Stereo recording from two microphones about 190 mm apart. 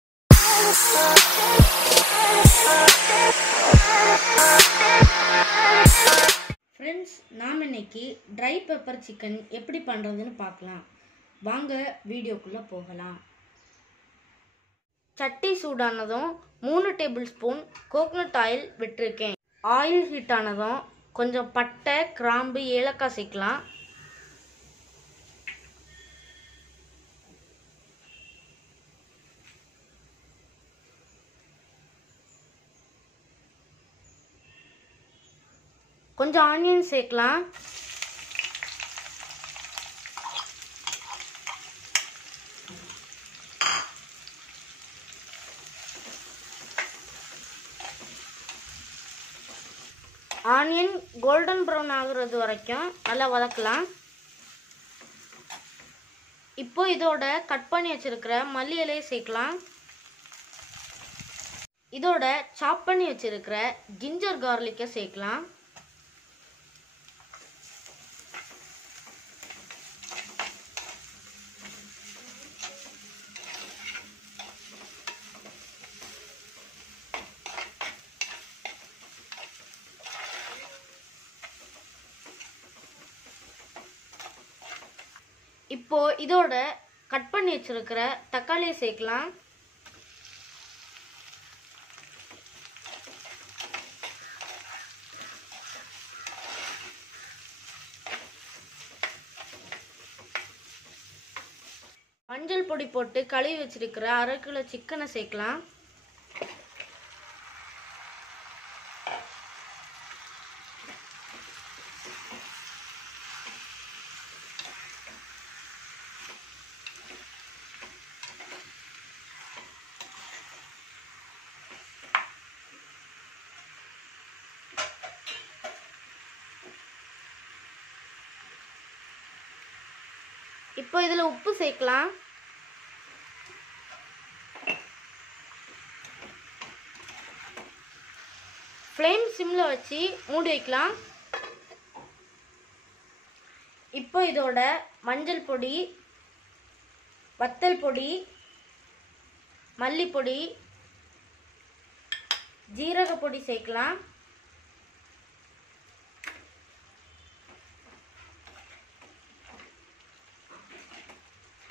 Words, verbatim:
Friends, நாம் இன்னைக்கு try pepper chicken எப்படி பண்ணுறதுன்னு பார்க்கலாம். வாங்க வீடியோக்குள்ளே போகலாம். சட்டி சூடானதும் மூணு டேபிள் ஸ்பூன் கோகனட் ஆயில் விட்டுருக்கேன். ஆயில் ஹீட் ஆனதும் கொஞ்சம் பட்டை, கிராம்பு, ஏலக்காய் சேர்க்கலாம். கொஞ்சம் ஆனியன் சேர்க்கலாம். ஆனியன் கோல்டன் ப்ரௌன் ஆகுறது வரைக்கும் நல்லா வதக்கலாம். இப்போ இதோட கட் பண்ணி வச்சிருக்கிற மல்லி இலையை சேர்க்கலாம். இதோட சாப் பண்ணி வச்சிருக்கிற ஜிஞ்சர் கார்லிக்கை சேர்க்கலாம். இப்போ இதோட கட் பண்ணி வச்சிருக்கிற தக்காளியை சேர்க்கலாம். மஞ்சள் பொடி போட்டு கழுவி வச்சிருக்கிற அரை கிலோ சிக்கனை சேர்க்கலாம். இப்போ இதில் உப்பு சேர்க்கலாம். ஃப்ளேம் சிம்ல வச்சு மூடி வைக்கலாம். இப்போ இதோட மஞ்சள் பொடி, வத்தல் பொடி, மல்லிப்பொடி, ஜீரக பொடி சேர்க்கலாம்.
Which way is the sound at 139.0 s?
5° left (ahead or behind).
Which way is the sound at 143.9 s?
15° left (ahead or behind).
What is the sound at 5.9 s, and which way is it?
Music, centre (ahead or behind).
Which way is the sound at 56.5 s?
5° left (ahead or behind).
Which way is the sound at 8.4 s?
45° left (ahead or behind).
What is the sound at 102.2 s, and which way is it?
A woman's voice, centre (ahead or behind).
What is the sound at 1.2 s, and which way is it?
Music, centre (ahead or behind).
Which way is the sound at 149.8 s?
5° left (ahead or behind).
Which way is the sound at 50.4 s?
10° left (ahead or behind).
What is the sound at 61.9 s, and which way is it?
Speech, 5° left (ahead or behind).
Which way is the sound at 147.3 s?
10° left (ahead or behind).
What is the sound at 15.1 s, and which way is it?
A woman's voice, 10° left (ahead or behind).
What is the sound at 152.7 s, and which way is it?
A woman's voice, 10° left (ahead or behind).